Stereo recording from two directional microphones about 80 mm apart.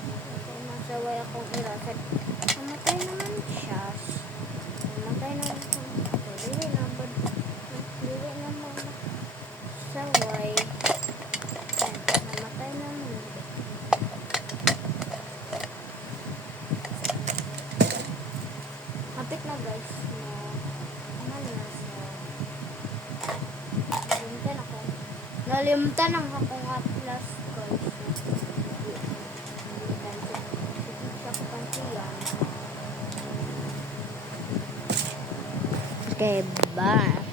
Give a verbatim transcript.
Kung masaway akong irasad, mamatay naman siya. Mamatay naman siya. Dili naman. Dili naman. Saway. Mamatay naman. Kapit na guys. No. Ano na so. Nalimtan ako. Nalimtan ang akong atlas guys. Okay, bye.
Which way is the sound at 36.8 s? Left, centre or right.
Centre.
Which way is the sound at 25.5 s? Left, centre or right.
Right.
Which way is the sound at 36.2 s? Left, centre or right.
Right.